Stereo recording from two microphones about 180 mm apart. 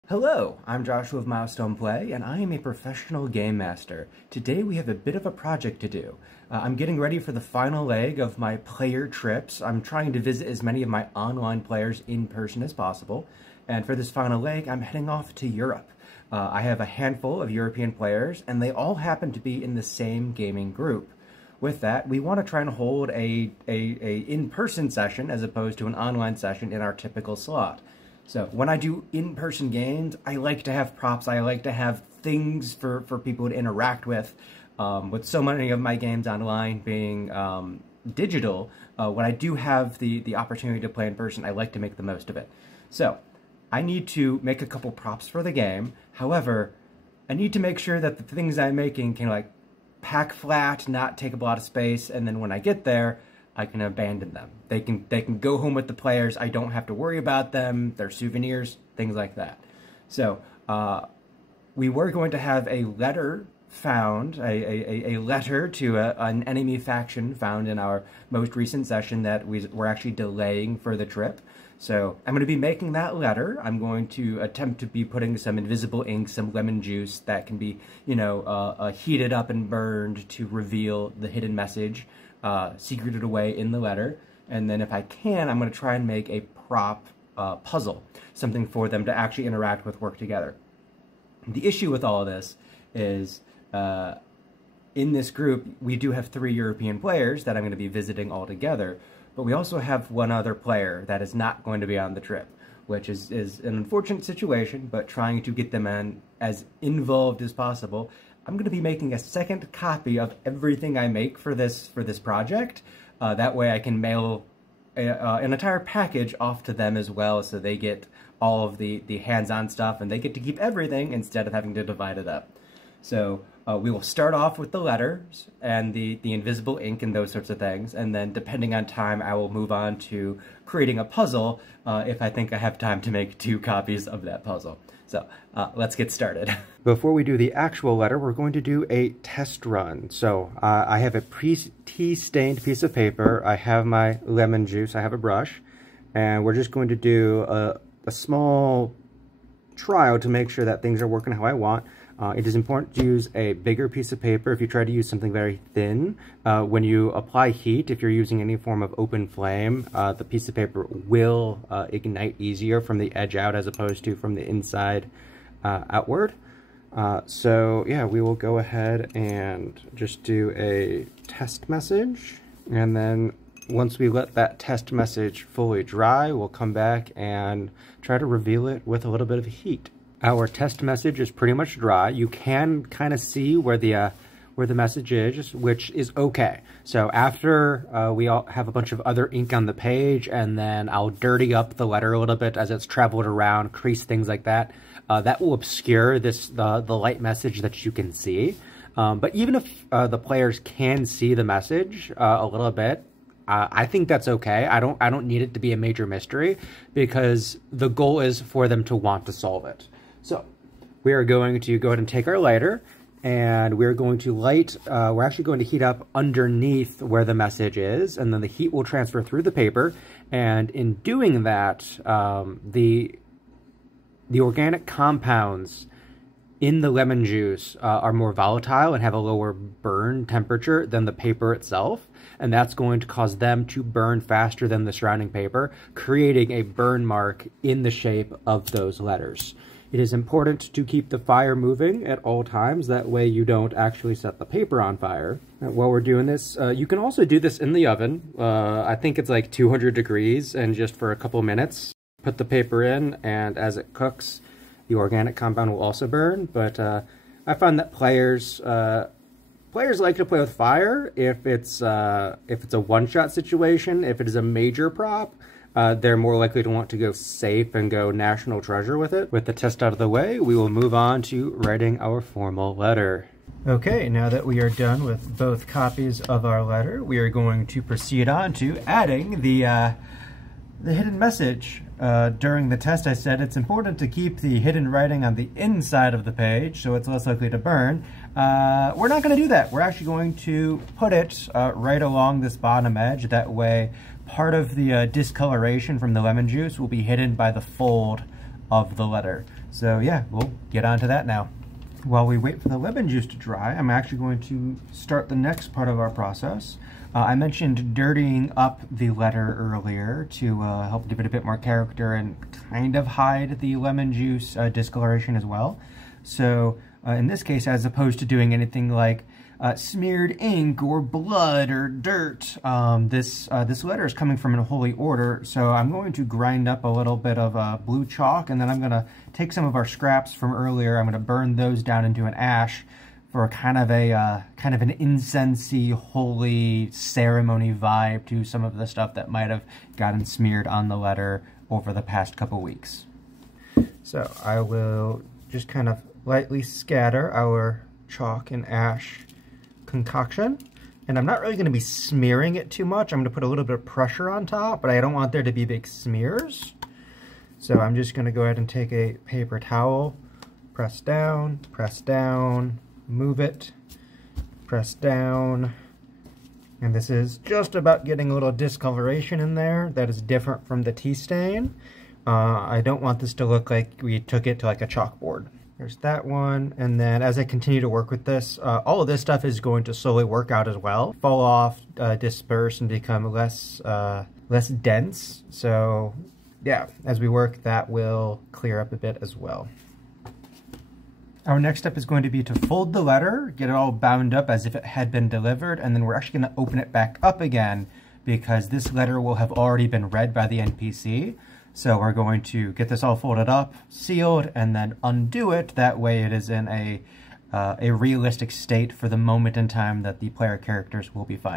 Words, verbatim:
Hello, I'm Joshua of Milestone Play, and I am a professional game master. Today we have a bit of a project to do. Uh, I'm getting ready for the final leg of my player trips. I'm trying to visit as many of my online players in person as possible, and for this final leg, I'm heading off to Europe. Uh, I have a handful of European players, and they all happen to be in the same gaming group. With that, we want to try and hold a, a, a in-person session as opposed to an online session in our typical slot. So when I do in-person games, I like to have props, I like to have things for, for people to interact with. Um, with so many of my games online being um, digital, uh, when I do have the, the opportunity to play in person, I like to make the most of it. So I need to make a couple props for the game. However, I need to make sure that the things I'm making can like pack flat, not take up a lot of space, and then when I get there, I can abandon them. They can they can go home with the players. I don't have to worry about them, their souvenirs, things like that. So uh, we were going to have a letter found, a, a, a letter to a, an enemy faction found in our most recent session that we were actually delaying for the trip. So I'm going to be making that letter. I'm going to attempt to be putting some invisible ink, some lemon juice that can be, you know, uh, uh, heated up and burned to reveal the hidden message. Uh, secreted away in the letter, and then if I can, I'm going to try and make a prop uh, puzzle, something for them to actually interact with, work together. The issue with all of this is, uh, in this group, we do have three European players that I'm going to be visiting all together, but we also have one other player that is not going to be on the trip, which is, is an unfortunate situation, but trying to get them in as involved as possible. I'm going to be making a second copy of everything I make for this for this project. Uh, that way I can mail a, uh, an entire package off to them as well, so they get all of the, the hands-on stuff, and they get to keep everything instead of having to divide it up. So uh, we will start off with the letters and the, the invisible ink and those sorts of things, and then depending on time, I will move on to creating a puzzle uh, if I think I have time to make two copies of that puzzle. So uh, let's get started. Before we do the actual letter, we're going to do a test run. So uh, I have a tea-stained piece of paper, I have my lemon juice, I have a brush, and we're just going to do a, a small trial to make sure that things are working how I want. Uh, it is important to use a bigger piece of paper if you try to use something very thin. Uh, when you apply heat, if you're using any form of open flame, uh, the piece of paper will uh, ignite easier from the edge out as opposed to from the inside uh, outward. Uh, so yeah, we will go ahead and just do a test message. And then once we let that test message fully dry, we'll come back and try to reveal it with a little bit of heat. Our test message is pretty much dry. You can kind of see where the uh, where the message is, which is okay. So after uh, we all have a bunch of other ink on the page, and then I'll dirty up the letter a little bit as it's traveled around, crease things like that. Uh, that will obscure this the the light message that you can see. Um, but even if uh, the players can see the message uh, a little bit, Uh, I think that's okay. I don't I don't need it to be a major mystery, because the goal is for them to want to solve it. So we are going to go ahead and take our lighter, and we're going to light, uh, we're actually going to heat up underneath where the message is, and then the heat will transfer through the paper, and in doing that, um, the The organic compounds in the lemon juice uh, are more volatile and have a lower burn temperature than the paper itself, and that's going to cause them to burn faster than the surrounding paper, creating a burn mark in the shape of those letters. It is important to keep the fire moving at all times, that way you don't actually set the paper on fire. Uh, while we're doing this, uh, you can also do this in the oven. Uh, I think it's like two hundred degrees, and just for a couple minutes, put the paper in, and as it cooks, the organic compound will also burn. But uh, I find that players uh, players like to play with fire if it's uh, if it's a one-shot situation. If it is a major prop, uh, they're more likely to want to go safe and go National Treasure with it. With the test out of the way, we will move on to writing our formal letter. Okay, now that we are done with both copies of our letter, we are going to proceed on to adding the uh, the hidden message. Uh, during the test I said it's important to keep the hidden writing on the inside of the page so it's less likely to burn. Uh, we're not going to do that. We're actually going to put it uh, right along this bottom edge. That way part of the uh, discoloration from the lemon juice will be hidden by the fold of the letter. So yeah, we'll get on to that now. While we wait for the lemon juice to dry, I'm actually going to start the next part of our process. Uh, I mentioned dirtying up the letter earlier to uh, help give it a bit more character and kind of hide the lemon juice uh, discoloration as well. So uh, in this case, as opposed to doing anything like uh, smeared ink or blood or dirt, um, this, uh, this letter is coming from an holy order. So I'm going to grind up a little bit of uh, blue chalk, and then I'm going to take some of our scraps from earlier. I'm going to burn those down into an ash for a kind of a uh, kind of an incensey, holy ceremony vibe to some of the stuff that might have gotten smeared on the letter over the past couple weeks. So I will just kind of lightly scatter our chalk and ash concoction, and I'm not really going to be smearing it too much. I'm going to put a little bit of pressure on top, but I don't want there to be big smears. So I'm just going to go ahead and take a paper towel, press down, press down, move it, press down, and this is just about getting a little discoloration in there that is different from the tea stain. Uh, I don't want this to look like we took it to like a chalkboard. There's that one, and then as I continue to work with this, uh, all of this stuff is going to slowly work out as well, fall off, uh, disperse, and become less, uh, less dense. So yeah, as we work, that will clear up a bit as well. Our next step is going to be to fold the letter, get it all bound up as if it had been delivered, and then we're actually going to open it back up again because this letter will have already been read by the N P C. So we're going to get this all folded up, sealed, and then undo it. That way it is in a, uh, a realistic state for the moment in time that the player characters will be finding.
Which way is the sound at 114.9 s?
15° left (ahead or behind).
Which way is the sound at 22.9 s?
10° left (ahead or behind).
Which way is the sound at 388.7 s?
10° left (ahead or behind).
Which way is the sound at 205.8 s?
5° right (ahead or behind).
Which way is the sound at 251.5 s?
5° left (ahead or behind).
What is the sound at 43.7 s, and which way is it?
Speech, 10° left (ahead or behind).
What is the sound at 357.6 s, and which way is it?
Speech, 10° left (ahead or behind).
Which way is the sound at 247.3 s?
Centre (ahead or behind).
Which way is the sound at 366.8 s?
10° left (ahead or behind).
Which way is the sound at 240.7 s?
30° right (ahead or behind).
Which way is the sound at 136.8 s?
5° right (ahead or behind).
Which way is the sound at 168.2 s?
15° right (ahead or behind).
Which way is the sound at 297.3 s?
10° left (ahead or behind).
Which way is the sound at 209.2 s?
20° right (ahead or behind).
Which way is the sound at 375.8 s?
5° left (ahead or behind).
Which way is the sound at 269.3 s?
10° right (ahead or behind).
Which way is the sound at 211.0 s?
15° right (ahead or behind).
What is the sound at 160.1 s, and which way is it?
Speech, 5° right (ahead or behind).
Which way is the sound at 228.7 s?
5° right (ahead or behind).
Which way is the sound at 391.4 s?
5° left (ahead or behind).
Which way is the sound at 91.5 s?
10° left (ahead or behind).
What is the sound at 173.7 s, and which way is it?
Speech, 5° left (ahead or behind).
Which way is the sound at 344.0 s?
10° left (ahead or behind).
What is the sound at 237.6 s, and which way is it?
Speech, 30° right (ahead or behind).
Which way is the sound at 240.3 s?
15° right (ahead or behind).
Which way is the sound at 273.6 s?
5° left (ahead or behind).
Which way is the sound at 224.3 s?
10° right (ahead or behind).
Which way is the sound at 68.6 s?
10° left (ahead or behind).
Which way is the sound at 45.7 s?
15° left (ahead or behind).